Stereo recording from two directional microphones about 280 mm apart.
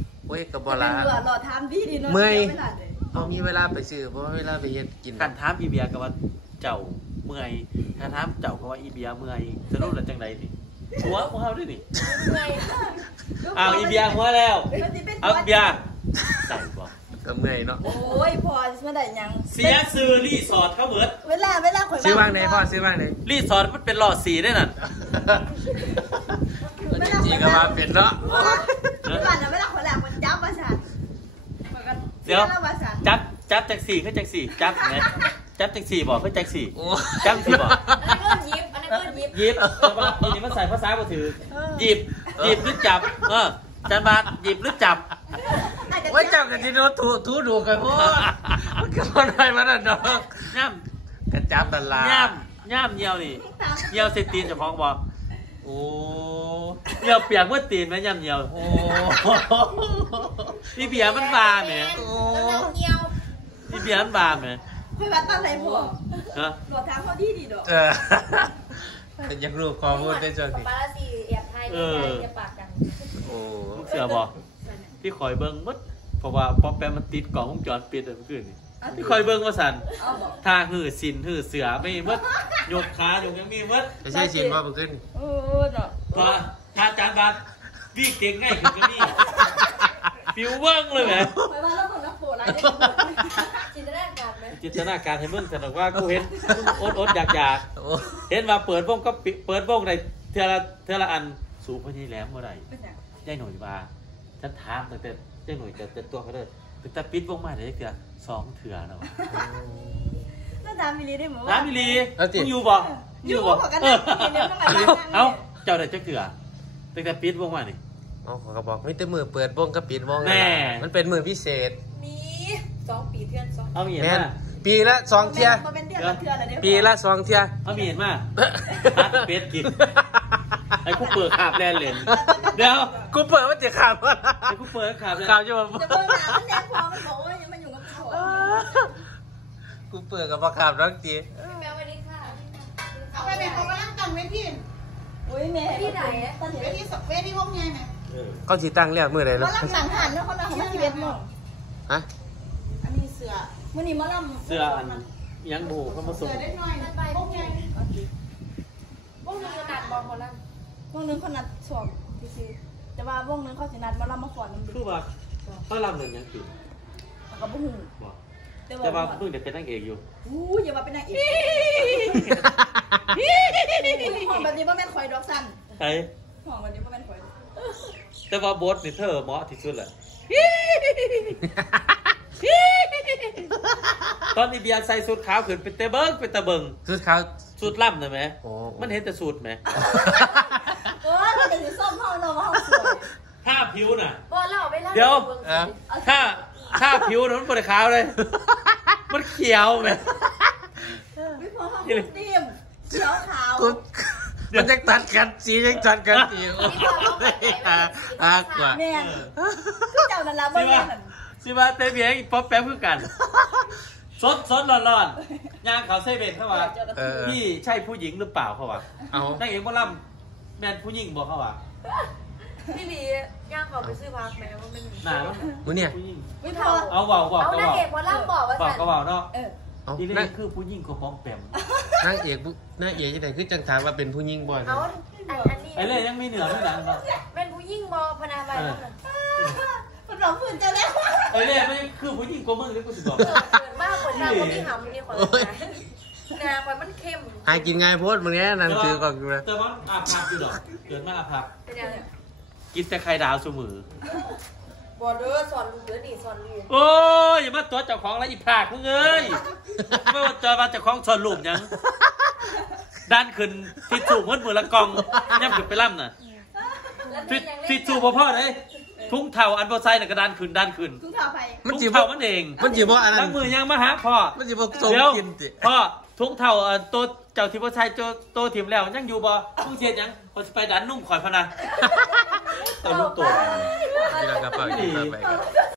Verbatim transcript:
โอ้ยกับบอลาหล่อทำดีดีเนาะเมื่อยเขามีเวลาไปซื้อเพราะเวลาไปเย็นกินการท้ามอีเบียกับว่าเจ้าเมื่อยการท้ามเจ้ากับว่าอีเบียเมื่อยสรุปแล้วจังไดดิหัวหัวเขาด้วยนี่เมื่อยอ้าวอีเบียหัวแล้วเอาเบียใส่บ่ก็เมื่อยเนาะโอ้ยพอเมื่อไหร่ยังเสียซื้อรีสอร์ทเขาเบิดเวลาเวลาข่อยซื้อบ้างไหนพ่อซื้อบ้างไหนรีสอร์ทมันเป็นหลอดสีได้น่ะมันจริงๆก็มาเป็นเนาะเวลาเวลาข่อยแหลกมันจับมาฉันเดี๋ยวจับจับแจ็คสี่ขึ้นแจ็คสี่จับไงจับแจ็คสี่บอกขึ้นแจ็คสี่จับสี่บอกอันนั้นก็ยิบอันนั้นก็ยิบยิบแต่ว่าทีนี้มันใส่ภาษาก็ถือหยิบหยิบหรือจับเออจันบาทหยิบหรือจับว่าจับกันที่โน้ตถูถูดูกันเพราะมันก็มันอะไรมันอ่ะน้องย่ำกระจับตลาดย่ำย่ำเยี่ยวนี่เยี่ยวเซตีนจะพ้องบอกโอ้เยี่ยวเปียกเมื่อตีนไหมย่ำเยี่ยวโอ้พี่เบียร์มันบาไหมโอ้พี่เบียร์มันบาไหมไม่ว่าตอนไหนพอฮะหลอดทางเขาดีดีดอกเออยังรู้ข้อมูลได้จนถึงปาราสีแอบไทยไม่ได้ปากกันโอ้เสือบอกพี่คอยเบิ้งมัดเพราะว่าป๊อปแปมมันติดกล่องวงจรปิดเมื่อคืนนี่พี่คอยเบิ้งมาสั่นทางหื่อสินหื่อเสือไม่มัดยกขาอยู่ยังมีมัดไม่ใช่สินว่าเมื่อคืนโอ้เนาะพอทาจานบัตรวิ่งเก่งง่ายถึงนี่ผิวเบิ้งเลยไหมไปมาแล้วคนนักโผล่อะไรจินตนาการไหมจินตนาการให้มึงแต่บอกว่ากูเห็นอดอดอยากอยากเห็นมาเปิดวงก็เปิดวงในเทละเทละอันสูบพอดีแหลมเมื่อไหร่ได้หน่อยมาฉันถามแต่ได้หน่อยแต่แต่ตัวเขาเลยแต่ปิดวงมาได้เถื่อสองเถื่อแล้วแล้วน้ำมิลลีได้หมดน้ำมิลลีมึงอยู่บ่อยู่บ่เอาเจ้าได้เจ้าเถื่อแต่แต่ปิดวงมานี่อ๋อเขาบอกไม่แต่มือเปิดวงก็ปิดวงแน่มันเป็นมือพิเศษมีสองปีเทือนสองเอามีเห็นมาปีละสองเที่ยปีละสองเที่ยเอามีเห็นมาฮัทเป็ดกินไอ้กูเปิดขาบแลนเลนเดี๋ยวกูเปิดว่าจะขาบวะไอ้กูเปิดขาบขาบจะมาจะเปิดขาบมันแรงพอมันบอกว่ายังมันอยู่กับเขากูเปิดกับปลาขาบรักจีแมววันนี้ค่ะเอาไปแม่เขากำลังตั้งเวทีโอ้ยแม่ที่ไหนเวทีสเวทีห้องไงแม่เขาจีตั้งเรียกมือไหนแล้วเขาสั่งหันแล้วเขาเอามาที่เวทมองฮะอันนี้เสือมื่อนี้มะลำเสืออันยังบูเขามาส่งเสือได้หน่อยไปห้องไงวงนึงขนาดบอลคนละวงนึงขนาดสวมทีซีแต่ว่าวงนึงเขาสินัดมาลำมาฝอนน้ำดื่มคือว่าเขาลำหนึ่งยังคือกับบุ้งแต่ว่าเพิ่งเดี๋ยวเป็นนางเอกอยู่อู้อย่ามาเป็นนางเอกห้องแบบนี้ว่าแม่นคอยดอกสั้นใช่ห้องแบบนี้ว่าแม่นคอยแต่ว่าบอสนี่เธอเหมาะที่สุดแหละตอนนี้เบียร์ใส่สูทขาวขึ้นเป็นเตเบิ้งเป็นตะเบิงสูทขาวสูทล่ำเลยไหมมันเห็นแต่สูทไหมโอ้ยเราจะส้มห้องนอนห้องสวยถ้าผิวน่ะเดี๋ยวถ้าถ้าผิวมันปวดขาวเลยมันเขียวไหมไม่พอห้องกุ้งเตี้ยมเขียวขาวมันจะตัดกันสียังตัดกันสีโอ้ยอากว่าแม่ก็เจ้านั่นละบ้านสิว่าเตเบียงป๊อปแป๊บคือกันซดซดร้อนร้อนย่างเขาเซเว่นเข้ามาพี่ใช่ผู้หญิงหรือเปล่าเขาวะเอานั่งเองว่าล่ำแมนผู้หญิงบอกเขาวะพี่ลีย่างเขาไปซื้อพักแม้ว่าเป็นหนามึงเนี่ยไม่พอเอาเบาเบาเอานั่งเอกว่าล่ำบอกว่าบอกก็เบาเนาะนี่นั่นคือผู้หญิงของป๊อปแป๊บนั่งเอกนั่งเอกที่ไหนคือจังถามว่าเป็นผู้หญิงบ่อยเอาอันนี้ไอ้เล่ยังมีเหนือไม่หนังป่ะเป็นผู้หญิงบอพนาบายมันหลอกฝืนจะแล้วไอ้เล่ไม่คือผู้หญิงกว่ามึงเลยกูสิบอกเกิดมากกว่าชาวคนที่หำนี่คนนาคนมันเข้มหายกินไงโพสมึงเนี้ยนั่นคือก่อนกูเลยแต่ว่าอาภัพอยู่หรอเกิดมาอาภัพกินแต่ไข่ดาวเสมอบอเดอร์สอนลูกเดือนี่สอนลูกโอ้ยอย่ามาตัวเจ้าของแล้วอีผากมึงเอ้ยไม่ว่าเจอมาเจ้าของสอนลูกยังด้านขึ้นทิชชู่มืดมือละกองย่ำขึ้นไปล่ำน่ะทิชชู่พ่อพ่อเลยทุ่งเท่าอันโบไซน์น่ะกระดานขึ้นด้านขึ้นทุ่งเท่าไปมันจีบมันเองมันจีบว่าอันนั้นมือยังมาหาพ่อมันจีบโซ่กินติพ่อทุ่งเท่าตัวเจ้าที่โบไซน์โตถิ่มแล้วยังอยู่บ่ทุ่งเชียดยังพอจะไปดันนุ่มข่อยพนะตัวลูกตัวนี่เรากระเป๋าดี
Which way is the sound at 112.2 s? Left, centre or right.
Centre.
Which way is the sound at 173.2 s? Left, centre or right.
Centre.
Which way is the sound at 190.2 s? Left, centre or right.
Centre.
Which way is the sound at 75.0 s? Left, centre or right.
Centre.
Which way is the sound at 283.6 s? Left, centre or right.
Centre.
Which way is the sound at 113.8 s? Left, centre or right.
Centre.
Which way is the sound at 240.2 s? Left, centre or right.
Right.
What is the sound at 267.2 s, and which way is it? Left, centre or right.
A woman's voice, centre.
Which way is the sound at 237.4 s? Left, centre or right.
Centre.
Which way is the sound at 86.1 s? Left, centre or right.
Left.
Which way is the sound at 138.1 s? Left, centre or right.
Centre.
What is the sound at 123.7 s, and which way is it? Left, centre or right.
A man's voice, centre.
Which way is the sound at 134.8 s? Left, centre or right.
Centre.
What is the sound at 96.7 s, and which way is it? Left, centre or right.
Speech, centre.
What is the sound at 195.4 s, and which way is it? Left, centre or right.
A man's voice, centre.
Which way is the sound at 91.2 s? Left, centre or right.
Centre.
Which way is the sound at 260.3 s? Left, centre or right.
Centre.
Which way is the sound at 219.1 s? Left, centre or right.
Centre.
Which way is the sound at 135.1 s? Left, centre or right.
Centre.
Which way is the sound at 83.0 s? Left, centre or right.
Left.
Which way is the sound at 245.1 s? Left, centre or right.
Centre.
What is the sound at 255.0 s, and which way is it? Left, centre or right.
A man's voice, centre.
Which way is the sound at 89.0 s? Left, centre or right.
Centre.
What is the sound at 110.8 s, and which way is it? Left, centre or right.
A woman's voice, right.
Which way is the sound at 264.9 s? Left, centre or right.
Centre.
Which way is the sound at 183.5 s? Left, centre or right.
Centre.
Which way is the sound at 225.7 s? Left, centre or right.
Centre.